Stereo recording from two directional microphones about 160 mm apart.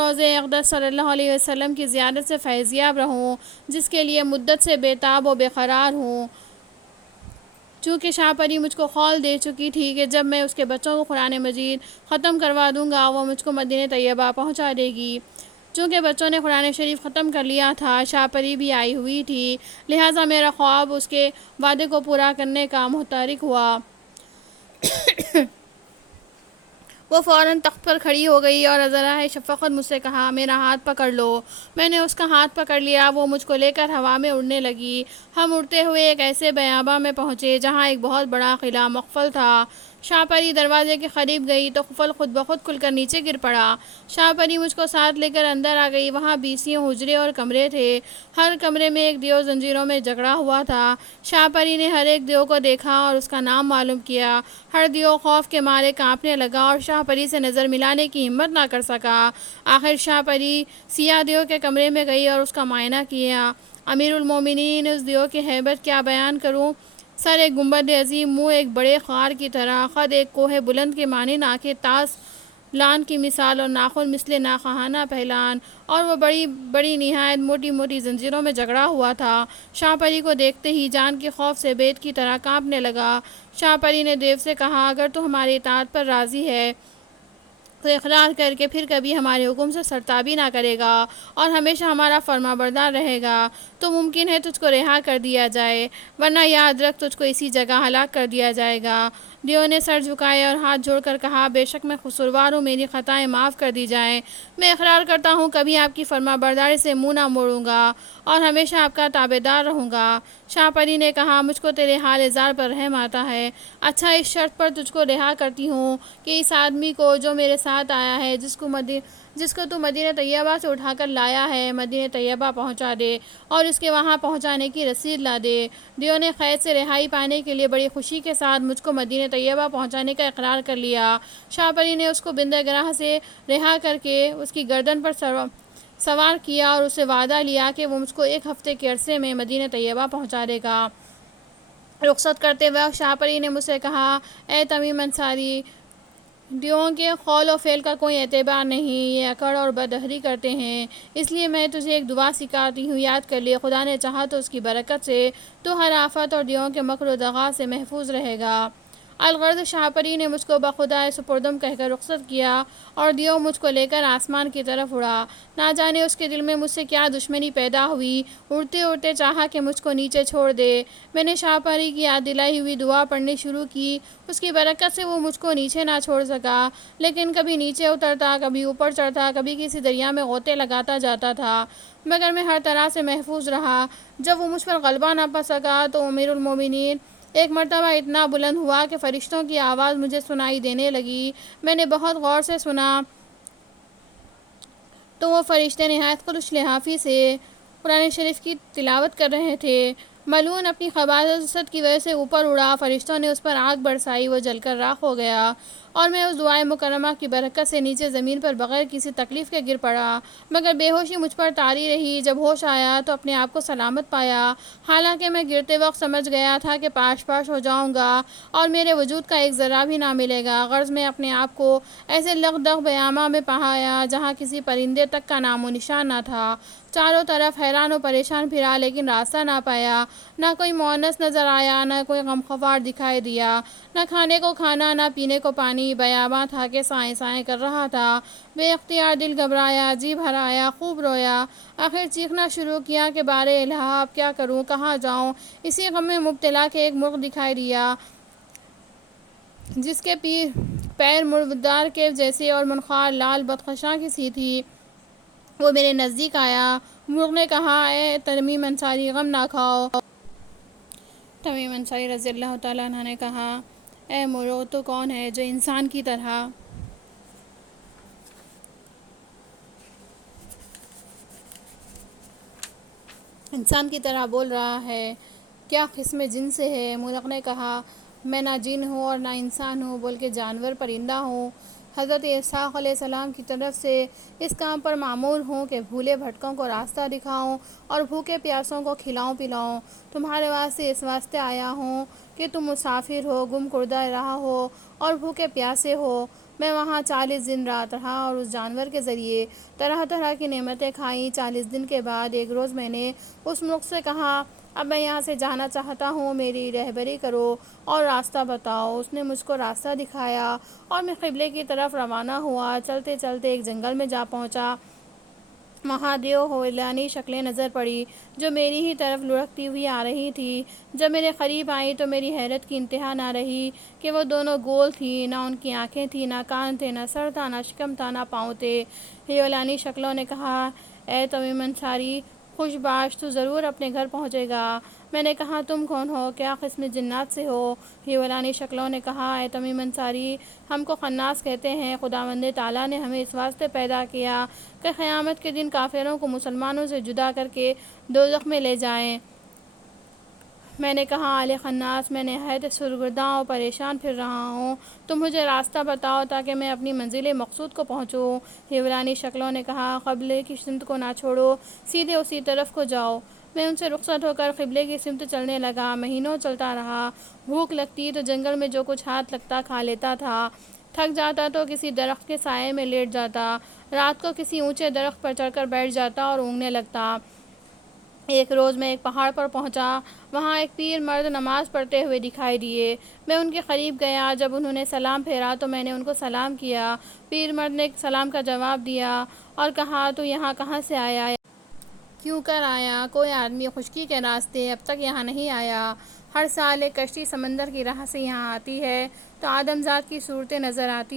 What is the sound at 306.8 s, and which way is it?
Speech, 15° right (ahead or behind).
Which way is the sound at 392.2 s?
25° right (ahead or behind).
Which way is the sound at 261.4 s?
35° right (ahead or behind).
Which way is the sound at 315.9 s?
15° right (ahead or behind).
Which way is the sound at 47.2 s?
40° right (ahead or behind).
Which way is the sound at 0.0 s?
35° right (ahead or behind).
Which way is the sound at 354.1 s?
10° right (ahead or behind).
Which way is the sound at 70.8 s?
45° right (ahead or behind).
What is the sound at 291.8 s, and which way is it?
A woman's voice, 5° right (ahead or behind).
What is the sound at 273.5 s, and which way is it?
Speech, 35° right (ahead or behind).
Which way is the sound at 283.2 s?
20° right (ahead or behind).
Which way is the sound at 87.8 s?
40° right (ahead or behind).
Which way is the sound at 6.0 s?
20° right (ahead or behind).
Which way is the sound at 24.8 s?
50° right (ahead or behind).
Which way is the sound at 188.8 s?
25° right (ahead or behind).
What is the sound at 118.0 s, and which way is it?
A woman's voice, 30° right (ahead or behind).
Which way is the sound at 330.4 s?
10° right (ahead or behind).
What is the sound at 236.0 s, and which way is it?
A woman's voice, 25° right (ahead or behind).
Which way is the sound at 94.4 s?
45° right (ahead or behind).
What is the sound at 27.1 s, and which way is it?
A woman's voice, 55° right (ahead or behind).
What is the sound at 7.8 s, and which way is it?
A woman's voice, 35° right (ahead or behind).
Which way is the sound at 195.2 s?
25° right (ahead or behind).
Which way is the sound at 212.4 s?
25° right (ahead or behind).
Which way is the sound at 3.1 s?
25° right (ahead or behind).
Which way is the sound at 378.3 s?
10° right (ahead or behind).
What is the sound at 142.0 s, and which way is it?
Speech, 20° right (ahead or behind).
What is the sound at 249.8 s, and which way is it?
A woman's voice, 25° right (ahead or behind).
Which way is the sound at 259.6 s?
25° right (ahead or behind).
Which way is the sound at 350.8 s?
10° right (ahead or behind).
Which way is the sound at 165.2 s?
30° right (ahead or behind).